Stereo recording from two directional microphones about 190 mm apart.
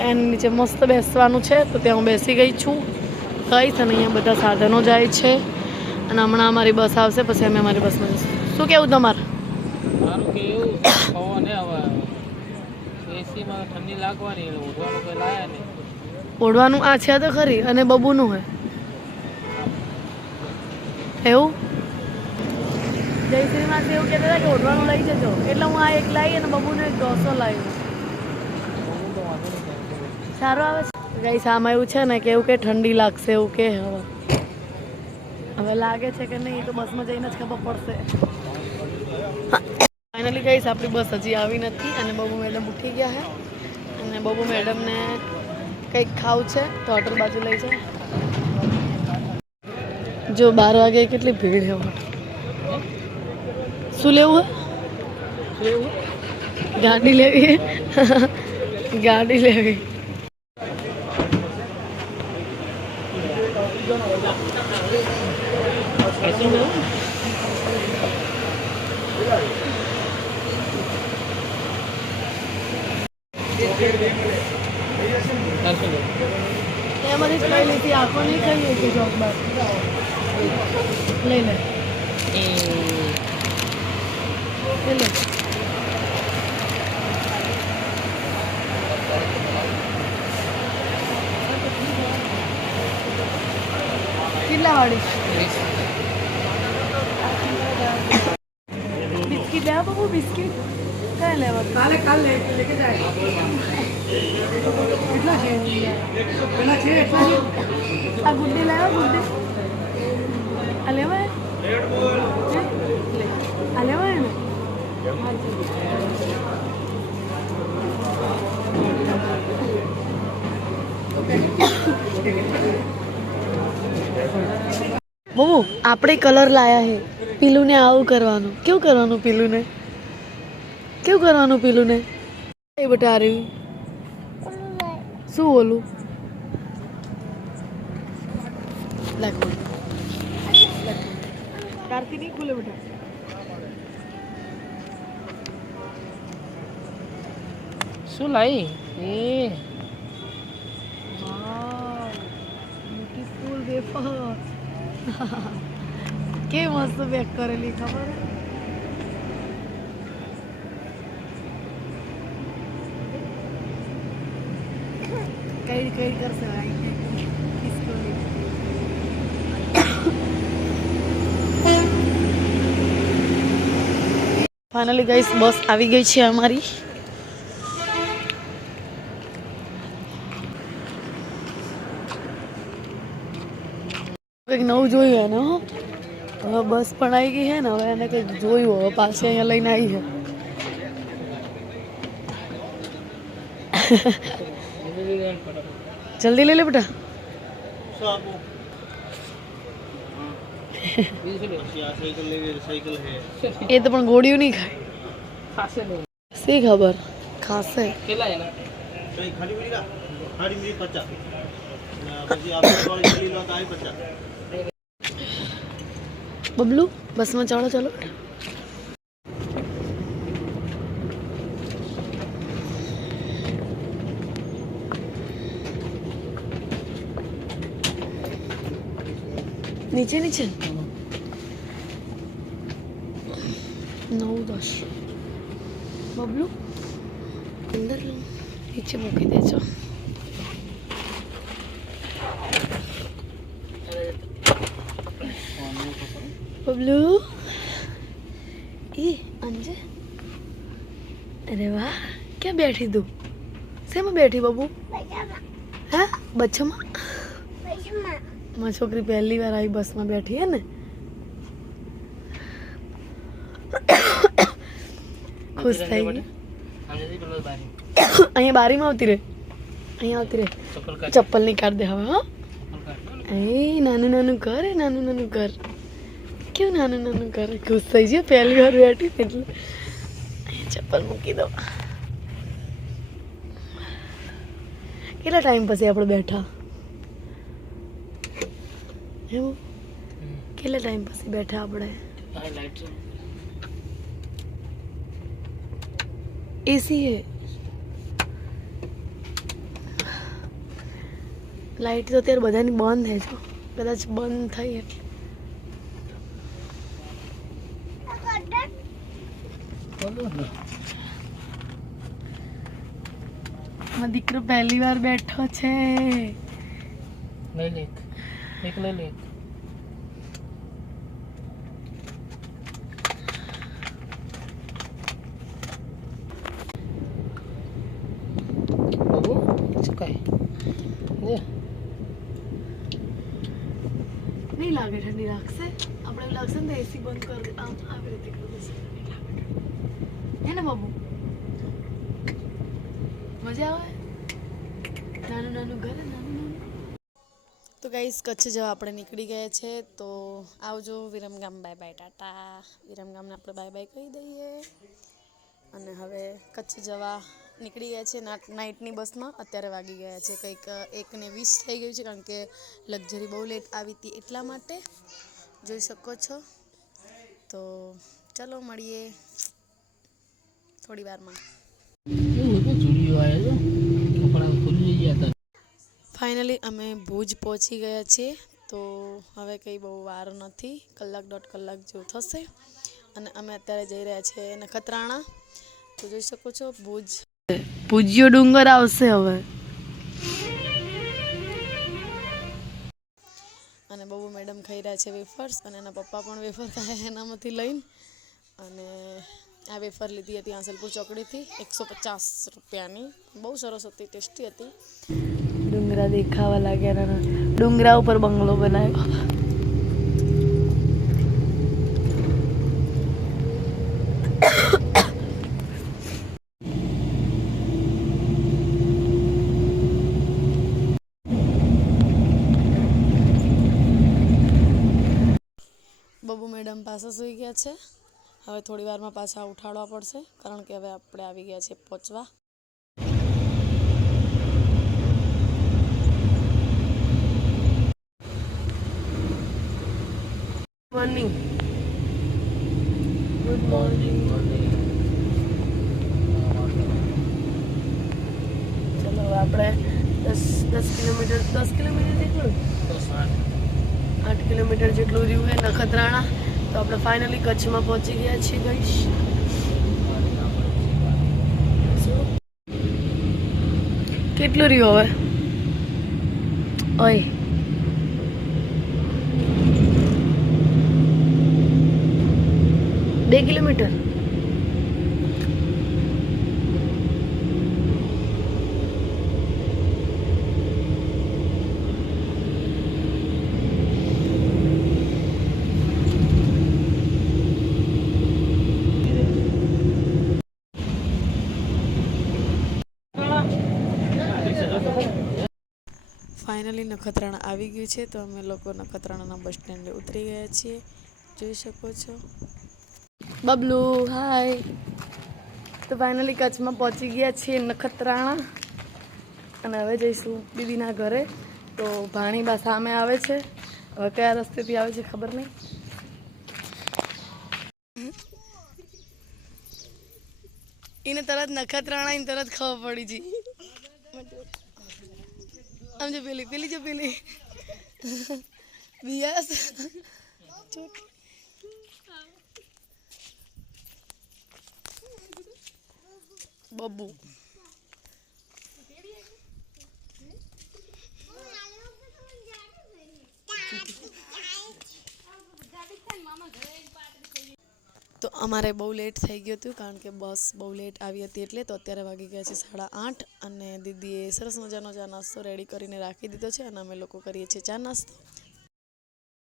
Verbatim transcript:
એની નીચે મસ્ત બેસવાનું છે તો ત્યાં હું બેસી ગઈ છું કઈ અને અહીંયા બધા સાધનો જાય છે અને હમણાં અમારી બસ આવશે પછી અમે અમારી બસમાં જઈશું. શું કેવું તમારે? મારું કેવું પવન હે હવે એસીમાં ઠંડી લાગવાની એટલે ઓઢવાનું કોઈ લાયા નહીં. ઓઢવાનું આ છે તો ખરી અને બબુનું હોય એવું જયશ્રીમાંથી એવું કહેતા હતા કે ઓઢવાનું લઈ જજો એટલે હું આ એક લાવી અને બબુને એક ઢોસો લાવ્યો. સારું આવે છે ગાઈસ. આમાં એવું છે ને કે એવું કે ઠંડી લાગશે એવું કે હવે હવે લાગે છે કે નહીં તો બસમાં જઈને જ ખબર પડશે. ફાઇનલી ગાઈસ આપણી બસ હજી આવી નથી અને બબુ મેડમ ઉઠી ગયા છે અને બબુ મેડમને કંઈક ખાવું છે તો હોટલ બાજુ લઈ જાય. જો બાર વાગે કેટલી ભીડ છે હોટલ. શું લેવું હે? ગાડી લેવી ગાડી લેવી એમાંથી જ કઈ લીધી આખો નહીં ખાઈએ કે ચોક બાર લઈ લે લે કેટલા વાળી બિસ્કીટ લેવા બબુ બિસ્કીટ કઈ લેવા કાલે કાલે લેકે જાય કેટલા છે પેલા છે આ ગુડ્ડી લેવા ગુડ્ડી આ લેવા આ લેવા ને બબુ આપણે કલર લાયા હે પીલું ને આવું કરવાનું. કેવું કરવાનું પીલું ને કેવું કરવાનું પીલું ને એ બટા રહી શું બોલું તારથી નહીં ખુલે બેટા. શું લાવી એ બ્યુટીફુલ વેફર કેવી મસ્ત પેક કરેલી ખબર કઈ કઈ કરશે ફાઇનલી ગાઈસ બસ આવી ગઈ છે અમારી. કંઈક નવું જોયું એને હો હવે બસ પણ આવી ગઈ છે ને હવે એને કંઈક જોયું હવે પાસે અહીંયા લઈને આવી છે. જલ્દી લઈ લે બેટા. એ તો પણ ગોળીઓ નહીં ખાય શી ખબર ખાશે. બબલુ બસમાં ચાલો ચાલો. નીચે નીચે નવ દસ બબલુ અંદર નીચે મૂકી દેજો. બબલુ એ અંજે અરે વાહ ક્યાં બેઠી તું શેમાં બેઠી બબુ હા બચ્ચામાં મારી છોકરી પહેલી વાર આવી બસમાં બેઠી હે ને ખુશ થઈ ગઈ. અહીંયા બારીમાં આવતી રે અહીંયા આવતી રે ચપ્પલ ની કાઢ દે હવે. હા એ નાનું નાનું કર નાનું નાનું કર કેવું નાનું નાનું કરે ખુશ થઈ જાય પહેલી વાર બેઠી એટલે ચપ્પલ મૂકી દો. કેટલા ટાઈમ પછી આપણે બેઠા એવું કેટલા ટાઈમ પછી બેઠા આપણે एसी है लाइट तो અત્યારે બધાની બંધ છે જો કદાચ બંધ થઈ એટલે મારો દીકરો પહેલી વાર બેઠો છે લઈ લે એક લઈ લે नहीं लागे ठंडी लागसे આપણે લાગશે ને એસી બંધ કર આમ આવી રીતે કરી દેશે નહીં લાગે હે ને બાબુ મજા આવે નાનું નાનું ઘર નાનું નાનું તો ગાઈસ કચ્છ જવા આપણે નીકળી ગયા છે તો આવજો વિરમગામ બાય બાય ટાટા વિરમગામને આપણે બાય બાય કહી દઈએ અને હવે કચ્છ જવા નીકળી ગયા છે નાઇટની બસમાં અત્યારે વાગી ગયા છે કંઈક એક ને વીસ થઈ ગયું છે કારણ કે લક્ઝરી બહુ લેટ આવી હતી એટલા માટે જોઈ શકો છો તો ચલો મળીએ થોડી વારમાં ફાઇનલી અમે ભુજ પહોંચી ગયા છીએ તો હવે કંઈ બહુ વાર નથી કલાક દોઢ કલાક જેવું થશે અને અમે અત્યારે જઈ રહ્યા છીએ નખત્રાણા તો જોઈ શકો છો ભુજ પૂજ્યો ડુંગર આવશે હવે અને બબુ મેડમ ખાઈ રહ્યા છે વેફર્સ અને એના પપ્પા પણ વેફર ખાય એનામાંથી લઈને અને આ વેફર લીધી હતી આંસલપુર ચોકડીથી એકસો પચાસ રૂપિયાની બહુ સરસ હતી ટેસ્ટી હતી ડુંગરા દેખાવા લાગ્યા ડુંગરા ઉપર બંગલો બનાવ્યો બબુ મેડમ પાસે સુઈ ગયા છે હવે થોડી વારમાં પાછા ઉઠાડવા પડશે કારણ કે હવે આપણે આવી ગયા છે પહોંચવા મોર્નિંગ ગુડ મોર્નિંગ મોર્નિંગ ચલો આપણે દસ દસ કિલોમીટર દસ કિલોમીટર જેટલું દસ આઠ કિલોમીટર જેટલું રહ્યું છે નખત્રાણા તો આપણે ફાઇનલી કચ્છમાં પહોંચી ગયા છીએ ગાઈસ કેટલું રહ્યું હવે ઓય બે કિલોમીટર ફાઇનલી નખત્રાણા આવી ગયું છે તો અમે લોકો નખત્રાણાના બસ સ્ટેન્ડે ઉતરી ગયા છીએ જોઈ શકો છો બબલુ હાય તો ફાઇનલી કચ્છમાં પહોંચી ગયા છીએ નખત્રાણા અને હવે જઈશું દીદીના ઘરે તો ભાણીબા સામે આવે છે હવે કયા રસ્તેથી આવે છે ખબર નહીં એને તરત નખત્રાણા એને તરત ખબર પડી જી આમ જો પેલી પેલી જો પેલી બિયાસ બબુ તો અમારે બહુ લેટ થઈ ગયું હતું કારણ કે બસ બહુ લેટ આવી હતી એટલે તો અત્યારે વાગી ગયા છે સાડા આઠ અને દીદીએ સરસ મજાનો ચા નાસ્તો રેડી કરીને રાખી દીધો છે અને અમે લોકો કરીએ છીએ ચા નાસ્તો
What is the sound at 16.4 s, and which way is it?
Speech, 10° right (ahead or behind).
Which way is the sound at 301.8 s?
10° right (ahead or behind).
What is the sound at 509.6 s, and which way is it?
A woman's voice, 10° right (ahead or behind).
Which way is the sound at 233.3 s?
30° right (ahead or behind).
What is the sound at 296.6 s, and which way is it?
A woman's voice, 10° right (ahead or behind).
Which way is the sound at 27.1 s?
Centre (ahead or behind).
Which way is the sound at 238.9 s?
10° right (ahead or behind).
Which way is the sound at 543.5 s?
Centre (ahead or behind).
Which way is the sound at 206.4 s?
25° right (ahead or behind).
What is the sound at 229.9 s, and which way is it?
Speech, 15° right (ahead or behind).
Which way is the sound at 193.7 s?
10° right (ahead or behind).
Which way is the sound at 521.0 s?
15° right (ahead or behind).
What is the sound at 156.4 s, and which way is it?
Speech, centre (ahead or behind).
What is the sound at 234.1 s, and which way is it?
A woman's voice, 20° right (ahead or behind).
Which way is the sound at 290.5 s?
5° right (ahead or behind).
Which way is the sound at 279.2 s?
20° left (ahead or behind).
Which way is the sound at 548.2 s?
50° left (ahead or behind).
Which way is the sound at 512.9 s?
15° right (ahead or behind).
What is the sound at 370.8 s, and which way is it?
Speech, 10° left (ahead or behind).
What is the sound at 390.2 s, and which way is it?
Music, 5° left (ahead or behind).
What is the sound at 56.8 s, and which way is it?
A woman's voice, 25° right (ahead or behind).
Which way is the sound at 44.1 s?
5° left (ahead or behind).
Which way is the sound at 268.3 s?
15° right (ahead or behind).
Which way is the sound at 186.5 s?
5° right (ahead or behind).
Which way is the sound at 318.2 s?
10° right (ahead or behind).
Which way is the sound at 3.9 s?
10° left (ahead or behind).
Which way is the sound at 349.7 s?
25° left (ahead or behind).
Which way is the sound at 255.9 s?
15° right (ahead or behind).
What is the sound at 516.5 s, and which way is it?
Biting, 25° left (ahead or behind).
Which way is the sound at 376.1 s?
50° left (ahead or behind).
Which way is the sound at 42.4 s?
15° left (ahead or behind).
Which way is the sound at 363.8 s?
30° left (ahead or behind).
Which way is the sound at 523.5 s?
5° right (ahead or behind).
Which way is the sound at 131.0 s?
20° right (ahead or behind).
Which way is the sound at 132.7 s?
20° left (ahead or behind).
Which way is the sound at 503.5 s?
25° right (ahead or behind).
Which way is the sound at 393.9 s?
30° left (ahead or behind).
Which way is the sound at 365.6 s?
10° left (ahead or behind).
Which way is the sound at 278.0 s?
Centre (ahead or behind).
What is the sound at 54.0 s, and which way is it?
A woman's voice, 35° right (ahead or behind).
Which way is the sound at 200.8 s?
40° right (ahead or behind).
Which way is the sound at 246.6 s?
25° right (ahead or behind).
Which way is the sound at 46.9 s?
10° left (ahead or behind).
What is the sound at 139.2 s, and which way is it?
Speech, 25° left (ahead or behind).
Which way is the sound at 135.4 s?
15° left (ahead or behind).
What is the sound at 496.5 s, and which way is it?
Speech, 50° left (ahead or behind).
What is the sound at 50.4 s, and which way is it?
Speech, 25° right (ahead or behind).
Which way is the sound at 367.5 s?
10° left (ahead or behind).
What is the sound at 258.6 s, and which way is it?
Speech, 10° right (ahead or behind).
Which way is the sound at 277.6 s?
20° left (ahead or behind).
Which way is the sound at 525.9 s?
Centre (ahead or behind).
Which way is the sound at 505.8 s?
15° right (ahead or behind).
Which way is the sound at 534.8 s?
65° left (ahead or behind).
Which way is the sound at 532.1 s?
20° right (ahead or behind).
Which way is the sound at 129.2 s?
15° right (ahead or behind).